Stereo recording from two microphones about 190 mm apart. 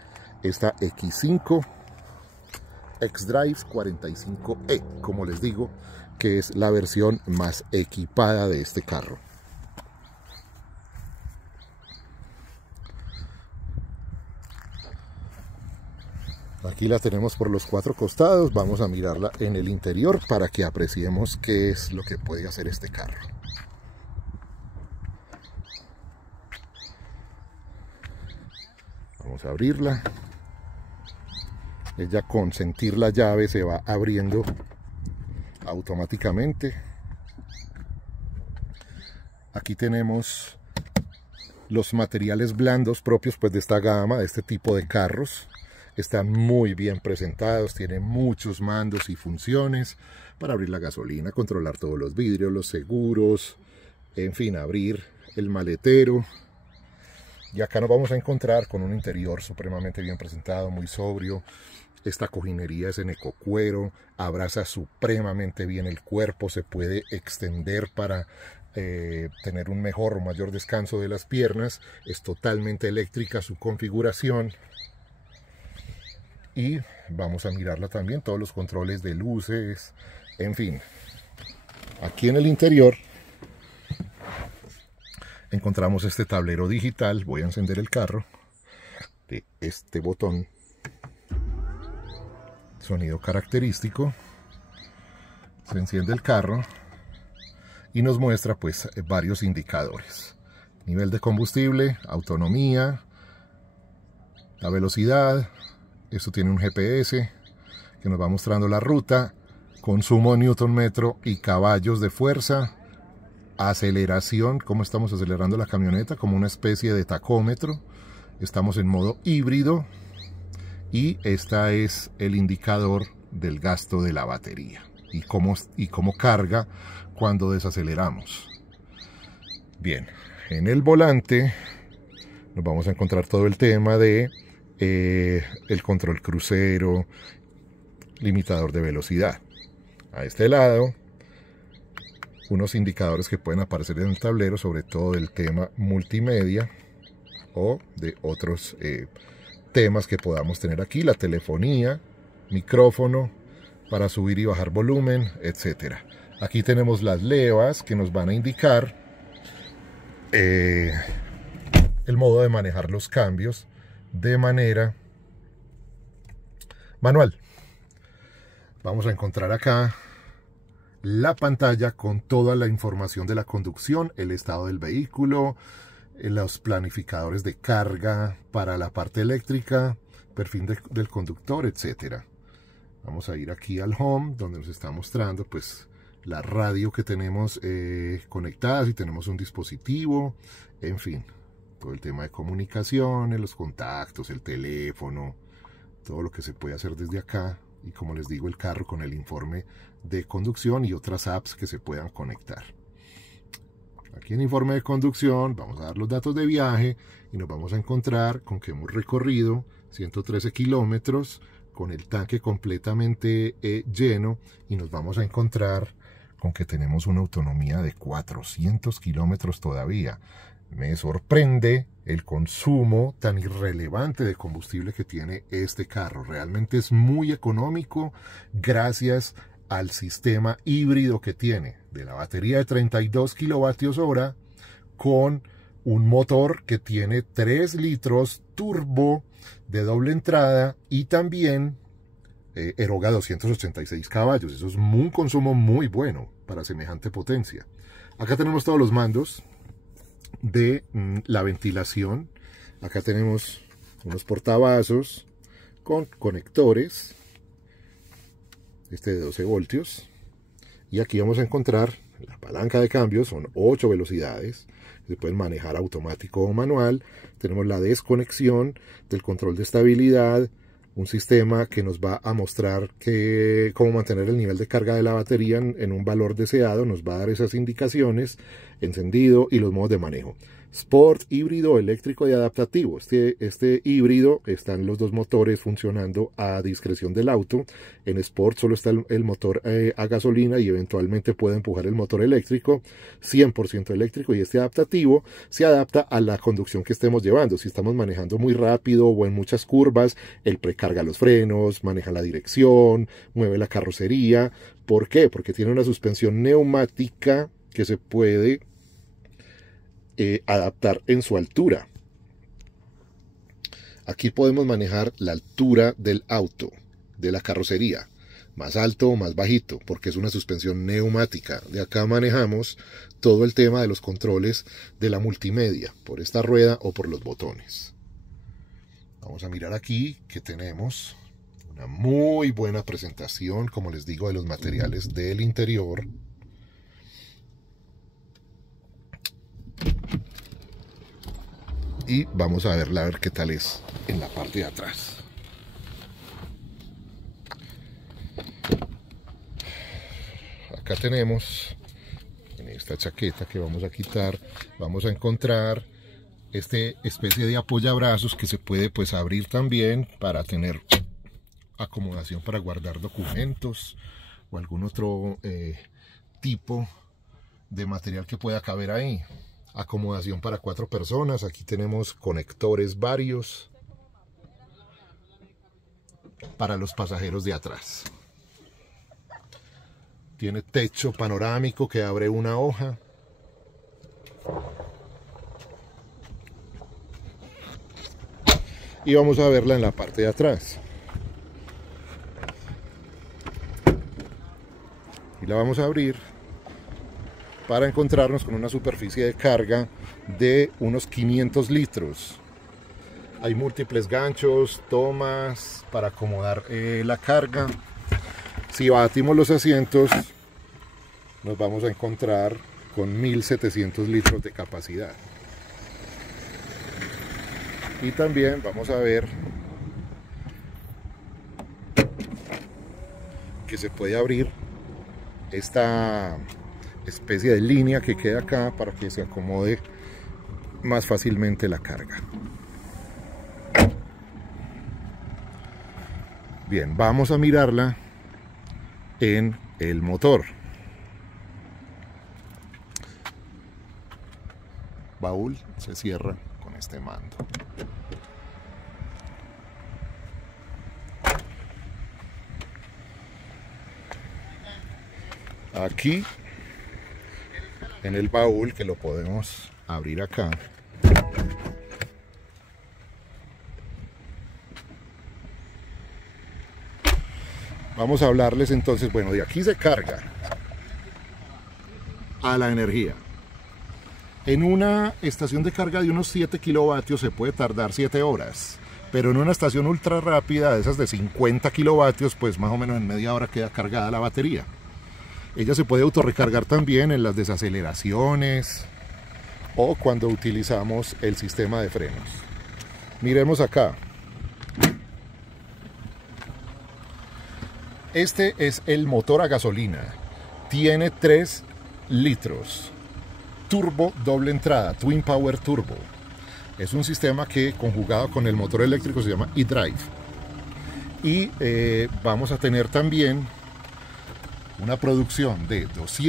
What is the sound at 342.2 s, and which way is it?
Speech, 10° right (ahead or behind).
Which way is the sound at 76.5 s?
15° right (ahead or behind).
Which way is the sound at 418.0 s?
10° right (ahead or behind).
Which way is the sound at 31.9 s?
10° right (ahead or behind).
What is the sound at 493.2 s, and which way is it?
Speech, 5° right (ahead or behind).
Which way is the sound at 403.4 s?
Centre (ahead or behind).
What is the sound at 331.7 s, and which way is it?
Speech, 5° left (ahead or behind).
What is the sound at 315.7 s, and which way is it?
Speech, 15° right (ahead or behind).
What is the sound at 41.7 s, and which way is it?
Speech, 10° right (ahead or behind).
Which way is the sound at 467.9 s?
5° right (ahead or behind).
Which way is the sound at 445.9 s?
Centre (ahead or behind).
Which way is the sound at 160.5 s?
20° right (ahead or behind).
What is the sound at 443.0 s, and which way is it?
Vehicle, centre (ahead or behind).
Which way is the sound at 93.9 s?
10° left (ahead or behind).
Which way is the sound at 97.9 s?
10° right (ahead or behind).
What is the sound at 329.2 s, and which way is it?
Speech, 15° right (ahead or behind).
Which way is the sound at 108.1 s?
Centre (ahead or behind).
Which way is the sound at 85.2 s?
10° right (ahead or behind).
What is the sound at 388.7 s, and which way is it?
Speech, centre (ahead or behind).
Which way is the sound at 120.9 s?
5° right (ahead or behind).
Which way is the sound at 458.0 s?
5° right (ahead or behind).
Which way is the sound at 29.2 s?
10° right (ahead or behind).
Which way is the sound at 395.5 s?
5° right (ahead or behind).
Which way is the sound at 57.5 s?
10° right (ahead or behind).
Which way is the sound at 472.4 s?
Centre (ahead or behind).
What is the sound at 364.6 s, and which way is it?
Speech, 10° right (ahead or behind).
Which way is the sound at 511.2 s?
15° right (ahead or behind).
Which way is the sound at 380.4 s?
5° right (ahead or behind).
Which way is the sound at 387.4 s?
55° right (ahead or behind).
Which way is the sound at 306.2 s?
5° right (ahead or behind).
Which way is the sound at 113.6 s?
Centre (ahead or behind).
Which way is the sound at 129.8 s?
10° right (ahead or behind).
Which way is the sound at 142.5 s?
5° right (ahead or behind).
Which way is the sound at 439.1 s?
5° right (ahead or behind).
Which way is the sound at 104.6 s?
Centre (ahead or behind).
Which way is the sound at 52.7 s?
Centre (ahead or behind).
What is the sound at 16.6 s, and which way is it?
Speech, 20° right (ahead or behind).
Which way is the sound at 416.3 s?
60° right (ahead or behind).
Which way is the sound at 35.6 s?
10° right (ahead or behind).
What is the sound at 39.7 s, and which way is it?
Speech, 10° right (ahead or behind).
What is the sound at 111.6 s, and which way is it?
Speech, centre (ahead or behind).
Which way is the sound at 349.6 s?
15° right (ahead or behind).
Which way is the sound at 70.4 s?
10° right (ahead or behind).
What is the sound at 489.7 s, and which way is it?
Speech, centre (ahead or behind).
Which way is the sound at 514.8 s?
Centre (ahead or behind).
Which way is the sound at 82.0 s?
35° right (ahead or behind).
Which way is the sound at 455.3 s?
Centre (ahead or behind).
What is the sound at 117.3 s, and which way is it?
Speech, centre (ahead or behind).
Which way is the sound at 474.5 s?
Centre (ahead or behind).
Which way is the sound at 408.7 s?
Centre (ahead or behind).